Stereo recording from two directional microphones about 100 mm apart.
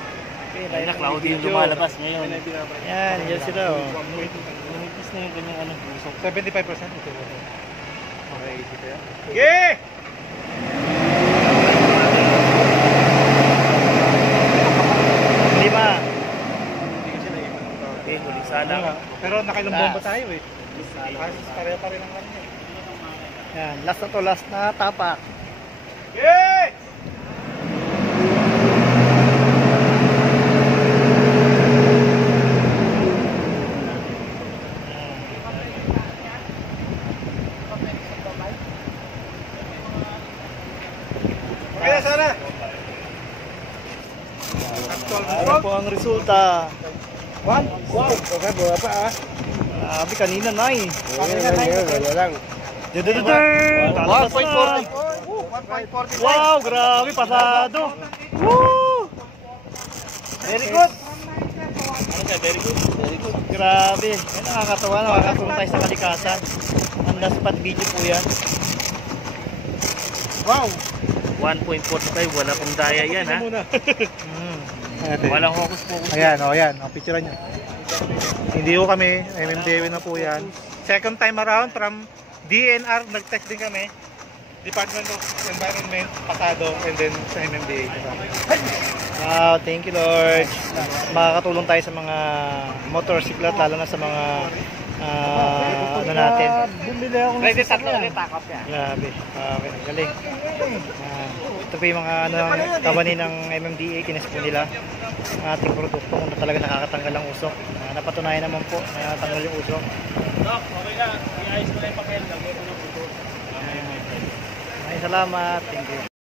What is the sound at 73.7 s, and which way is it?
Speech, centre (ahead or behind).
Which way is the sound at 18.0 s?
30° left (ahead or behind).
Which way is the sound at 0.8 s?
30° left (ahead or behind).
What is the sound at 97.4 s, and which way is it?
Speech, 20° left (ahead or behind).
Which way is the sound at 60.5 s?
40° left (ahead or behind).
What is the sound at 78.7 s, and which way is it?
Speech, 25° left (ahead or behind).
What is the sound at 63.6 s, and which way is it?
Speech, centre (ahead or behind).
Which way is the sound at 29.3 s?
Centre (ahead or behind).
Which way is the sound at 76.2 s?
25° left (ahead or behind).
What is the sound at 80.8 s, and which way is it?
Speech, 20° left (ahead or behind).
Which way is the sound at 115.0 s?
20° right (ahead or behind).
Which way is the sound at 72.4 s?
5° left (ahead or behind).